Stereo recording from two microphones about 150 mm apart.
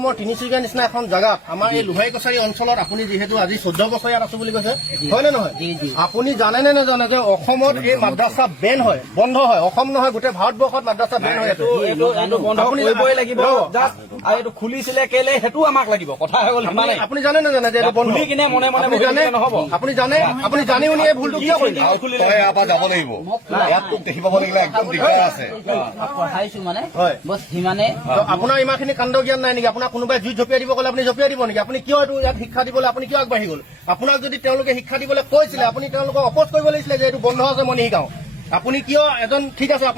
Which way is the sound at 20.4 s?
Centre (ahead or behind).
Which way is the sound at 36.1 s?
15° left (ahead or behind).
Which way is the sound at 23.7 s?
50° left (ahead or behind).